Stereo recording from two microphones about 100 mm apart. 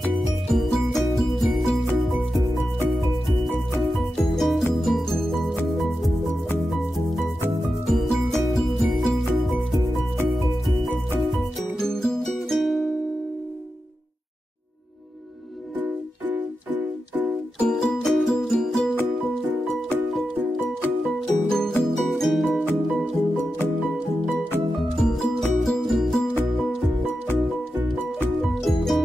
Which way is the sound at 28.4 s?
Centre (ahead or behind).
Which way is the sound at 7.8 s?
Centre (ahead or behind).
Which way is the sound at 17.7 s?
5° left (ahead or behind).